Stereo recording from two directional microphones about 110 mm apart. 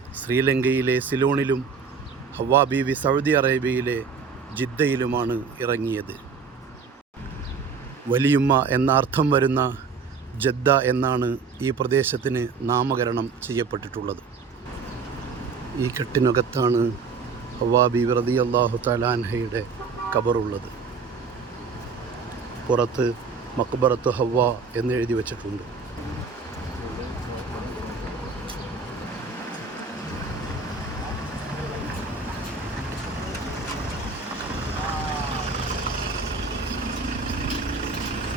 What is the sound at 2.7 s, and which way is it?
Speech, 15° right (ahead or behind).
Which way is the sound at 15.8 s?
30° right (ahead or behind).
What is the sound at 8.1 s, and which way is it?
Speech, 20° right (ahead or behind).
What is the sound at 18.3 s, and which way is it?
Speech, 20° right (ahead or behind).